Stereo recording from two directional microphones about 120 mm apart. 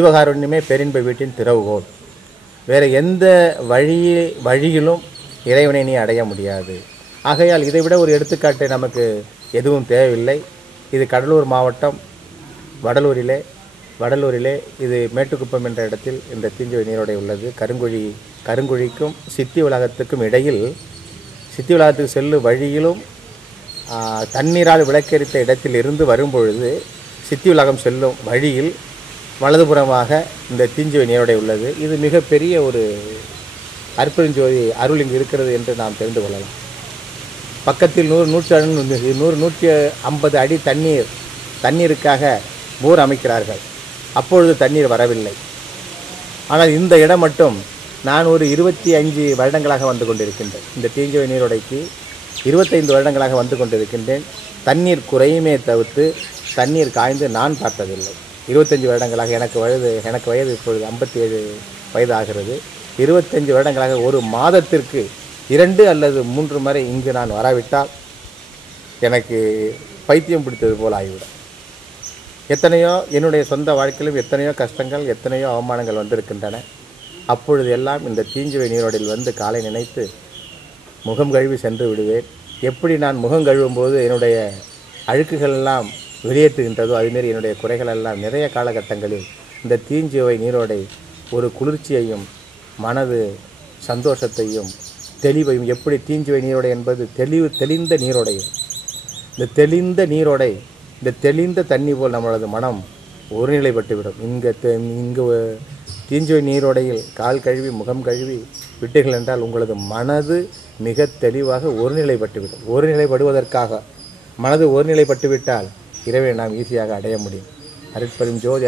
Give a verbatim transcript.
சிவகாருண்யமே பேரின்ப வீட்டின் திறவுகோல். வேறு எந்த வழி வழியிலும் இறைவனை நீ அடைய முடியாது. ஆகையால் இதைவிட ஒரு எடுத்துக்காட்டு நமக்கு எதுவும் தேவையில்லை. இது கடலூர் மாவட்டம் வடலூரிலே வடலூரிலே இது மேட்டுக்குப்பம் என்ற இடத்தில் இந்த தீஞ்சுவை நீரோடை உள்ளது. கருங்குழி கருங்குழிக்கும் சித்தி வளாகத்துக்கும் இடையில், சித்தி வளாகத்துக்கு செல்லும் வழியிலும் தண்ணீரால் விளக்கெரித்த இடத்தில் இருந்து வரும்பொழுது சித்தி வளாகம் செல்லும் வழியில் வலதுபுறமாக இந்த தீஞ்சுவை நீரோடை உள்ளது. இது மிகப்பெரிய ஒரு அற்புதஞ்சோதி அருள் இங்கு இருக்கிறது என்று நாம் தெரிந்து கொள்ளலாம். பக்கத்தில் நூறு நூற்றி நூறு நூற்றி ஐம்பது அடி தண்ணீர் தண்ணீருக்காக போர் அமைக்கிறார்கள். அப்பொழுது தண்ணீர் வரவில்லை. ஆனால் இந்த இடம் மட்டும் நான் ஒரு இருபத்தி அஞ்சு வருடங்களாக வந்து கொண்டிருக்கின்றேன். இந்த தீஞ்சுவை நீரோடைக்கு இருபத்தைந்து வருடங்களாக வந்து கொண்டிருக்கின்றேன். தண்ணீர் குறையுமே தவிர்த்து தண்ணீர் காய்ந்து நான் பார்த்ததில்லை. இருபத்தஞ்சி வருடங்களாக எனக்கு வயது எனக்கு வயது இப்பொழுது ஐம்பத்தி ஏழு வயது ஆகிறது. இருபத்தஞ்சி வருடங்களாக ஒரு மாதத்திற்கு இரண்டு அல்லது மூன்று முறை இங்கு நான் வராவிட்டால் எனக்கு பைத்தியம் பிடித்தது போல் ஆகிவிடும். எத்தனையோ என்னுடைய சொந்த வாழ்க்கையிலும் எத்தனையோ கஷ்டங்கள் எத்தனையோ அவமானங்கள் வந்திருக்கின்றன. அப்பொழுது எல்லாம் இந்த தீஞ்சுவை நீரோடையில் வந்து காலை நினைத்து முகம் கழுவி சென்று விடுவேன். எப்படி நான் முகம் கழுவும் போது என்னுடைய அழுக்குகள் எல்லாம் வெளியேற்றுகின்றதோ அதுமாரி என்னுடைய குறைகள் எல்லாம் நிறைய காலகட்டங்களில் இந்த தீஞ்சுவை நீரோடை ஒரு குளிர்ச்சியையும் மனது சந்தோஷத்தையும் தெளிவையும், எப்படி தீஞ்சுவை நீரோடை என்பது தெளிவு தெளிந்த நீரோடை. இந்த தெளிந்த நீரோடை இந்த தெளிந்த தண்ணி போல் நம்மளது மனம் ஒருநிலைப்பட்டுவிடும். இங்கே இங்கு தீஞ்சுவை நீரோடையில் கால் கழுவி முகம் கழுவி விட்டீர்கள் என்றால் உங்களது மனது மிக தெளிவாக ஒருநிலைப்பட்டுவிடும். ஒருநிலைப்படுவதற்காக மனது ஒருநிலைப்பட்டுவிட்டால் இறைவனை நாம் ஈஸியாக அடைய முடியும். அருட்பெருஞ்சோதி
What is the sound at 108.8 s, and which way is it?
Speech, centre (ahead or behind).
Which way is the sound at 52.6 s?
10° right (ahead or behind).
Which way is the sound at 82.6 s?
15° right (ahead or behind).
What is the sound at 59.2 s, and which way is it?
Speech, 15° right (ahead or behind).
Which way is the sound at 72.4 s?
Centre (ahead or behind).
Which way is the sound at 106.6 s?
Centre (ahead or behind).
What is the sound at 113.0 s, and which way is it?
Speech, 20° right (ahead or behind).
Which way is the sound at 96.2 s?
15° right (ahead or behind).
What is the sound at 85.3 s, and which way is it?
Speech, centre (ahead or behind).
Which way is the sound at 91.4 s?
Centre (ahead or behind).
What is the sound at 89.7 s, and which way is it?
Speech, 25° right (ahead or behind).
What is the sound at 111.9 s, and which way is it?
Speech, 5° right (ahead or behind).